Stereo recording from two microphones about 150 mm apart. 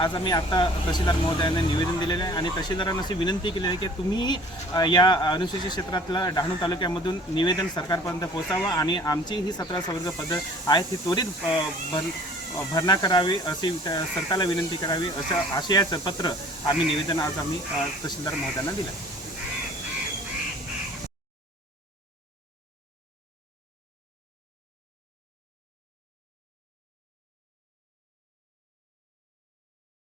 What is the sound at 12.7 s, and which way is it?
Speech, 25° left (ahead or behind).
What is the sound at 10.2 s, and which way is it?
Speech, 25° left (ahead or behind).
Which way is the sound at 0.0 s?
30° left (ahead or behind).